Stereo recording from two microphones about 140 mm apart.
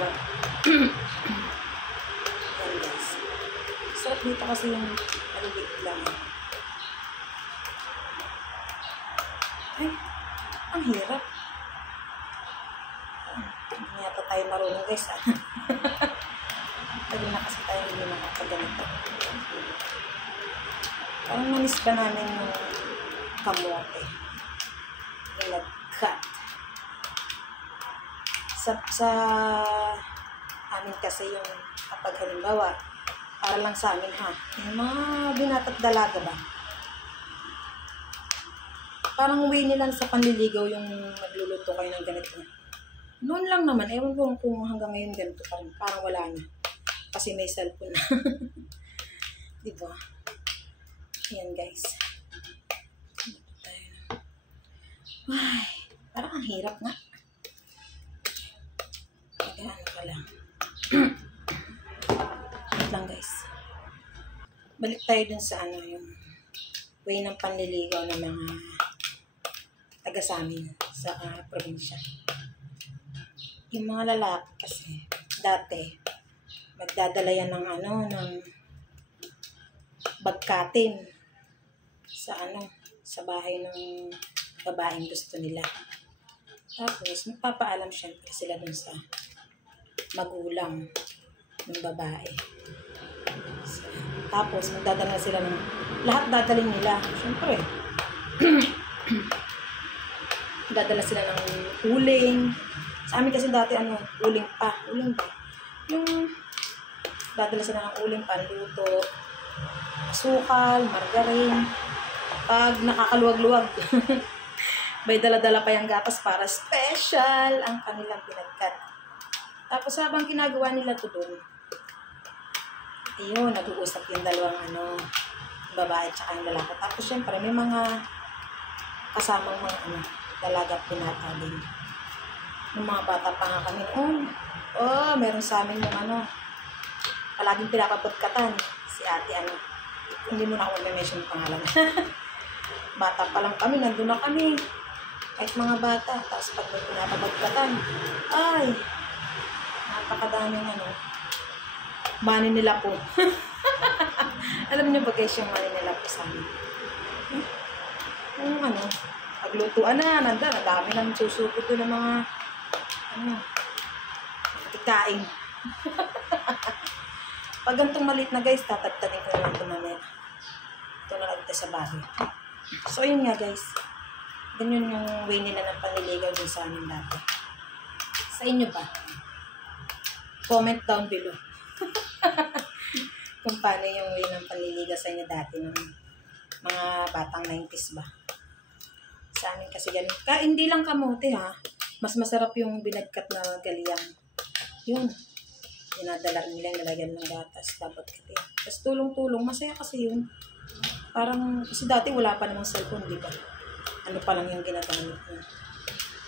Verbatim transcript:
Ayan guys. Sarap nito kasi yung maliliit lang. Ay, ang hirap. Hindi yata tayo marunong guys ha. Pwede na kasi tayo hindi nakakaganito. Parang namis ba namin yung kamote. Nilagkat. Sa, sa amin kasi yung kapag halimbawa, para lang sa amin ha, yung mga binata't dalaga ba? Parang way nila sa panliligaw yung magluluto kayo ng ganito. Noon lang naman, ewan ko kung hanggang ngayon ganito pa rin. Parang wala na. Kasi may cellphone na. Diba? Yan guys. Ay, parang ang hirap nga. Ano pa lang. Wait lang guys. Balik tayo dun sa ano yung way ng panliligaw ng mga taga sa amin sa uh, probinsya. Yung mga lalaki kasi dati magdadala yan ng ano ng bagkatin sa ano sa bahay ng babaeng gusto nila. Tapos magpapaalam syempre sila dun sa magulang ng babae. So, tapos magdadala sila ng lahat dadalhin nila. Syempre. Dadala sila ng uling. Sa amin kasi dati ano, uling pa. Uling pa. Yung dadala sila ng uling, panluto, asukal, margarine. Pag nakakaluwag-luwag, may dala-dala pa yung gatas para special ang kanilang pinagkat. Tapos habang ginagawa nila to doon, ayun, nag-uusap yung dalawang ano, babae at saka yung lalaki. Tapos syempre may mga kasamang mga ano, dalaga pinata din. Nung mga bata pa nga kami, oh, oh, meron sa amin yung ano, palaging pinapabagkatan si ate ano. Hindi mo na ako mag-mention yung pangalan. Bata pa lang kami, nandun na kami. Kahit mga bata, tapos pag may pinapabagkatan, ay, napakadaming ano, money nila po. Alam niyo ba guys yung money nila po sa amin? Yung ano, paglutuan na, nanda, nadami lang susuko doon ng mga, ano, tikain. Pag gantong maliit na guys, tatagtanin ko naman ito mamaya. Ito na lang sa bahay. So, yun nga guys. Ganyan yung way nila ng panliligaw din sa amin dati. Sa inyo ba? Comment down below. Kung paano yung way ng panliligaw sa inyo dati ng mga batang nineties ba. Sa amin kasi ganun. Ka, hindi lang kamote ha. Mas masarap yung binagkat na galiyang. Yun. Dinadala nila yung nalagyan ng gatas. Dapat kasi. Tapos tulong-tulong. Masaya kasi yun. Parang, kasi dati wala pa namang cellphone, di ba? Ano pa lang yung ginagamit mo.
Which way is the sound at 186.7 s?
25° right (ahead or behind).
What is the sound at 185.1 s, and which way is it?
Speech, 25° right (ahead or behind).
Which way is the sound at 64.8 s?
20° right (ahead or behind).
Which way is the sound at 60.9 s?
25° right (ahead or behind).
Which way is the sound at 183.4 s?
20° right (ahead or behind).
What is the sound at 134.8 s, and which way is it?
Speech, 20° right (ahead or behind).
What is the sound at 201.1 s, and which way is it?
Speech, 20° right (ahead or behind).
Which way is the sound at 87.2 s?
20° right (ahead or behind).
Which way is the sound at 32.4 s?
15° right (ahead or behind).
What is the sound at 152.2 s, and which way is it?
Speech, 20° right (ahead or behind).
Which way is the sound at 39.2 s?
20° right (ahead or behind).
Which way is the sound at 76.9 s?
20° right (ahead or behind).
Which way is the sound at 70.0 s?
20° right (ahead or behind).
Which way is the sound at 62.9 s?
20° right (ahead or behind).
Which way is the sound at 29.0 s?
20° right (ahead or behind).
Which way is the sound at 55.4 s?
20° right (ahead or behind).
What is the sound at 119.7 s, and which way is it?
Speech, 20° right (ahead or behind).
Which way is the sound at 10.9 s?
15° right (ahead or behind).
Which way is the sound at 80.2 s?
20° right (ahead or behind).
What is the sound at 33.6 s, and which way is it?
Speech, 20° right (ahead or behind).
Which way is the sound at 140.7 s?
20° right (ahead or behind).